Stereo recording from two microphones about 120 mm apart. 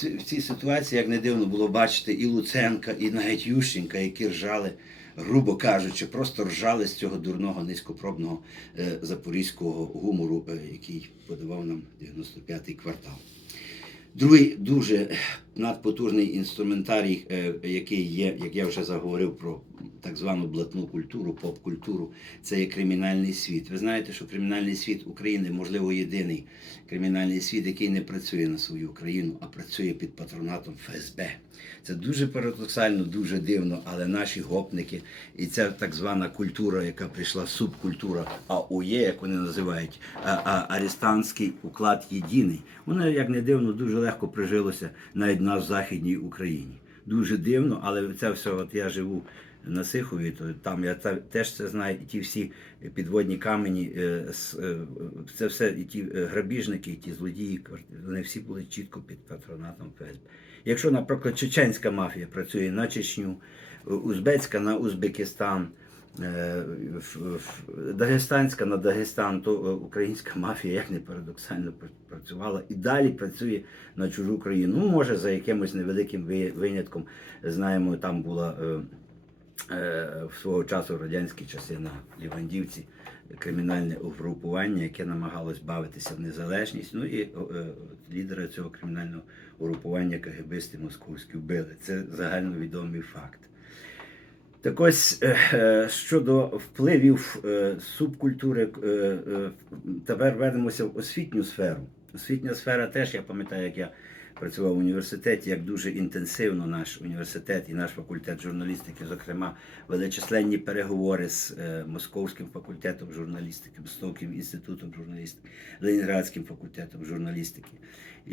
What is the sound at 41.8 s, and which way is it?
Speech, 10° left (ahead or behind).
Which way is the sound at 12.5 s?
20° left (ahead or behind).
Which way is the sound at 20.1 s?
20° left (ahead or behind).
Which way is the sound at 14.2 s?
25° left (ahead or behind).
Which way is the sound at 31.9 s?
15° left (ahead or behind).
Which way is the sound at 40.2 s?
Centre (ahead or behind).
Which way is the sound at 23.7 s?
15° left (ahead or behind).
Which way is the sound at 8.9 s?
20° left (ahead or behind).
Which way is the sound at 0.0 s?
20° left (ahead or behind).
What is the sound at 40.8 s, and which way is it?
Speech, 20° left (ahead or behind).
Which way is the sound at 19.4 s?
Centre (ahead or behind).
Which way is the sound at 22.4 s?
15° left (ahead or behind).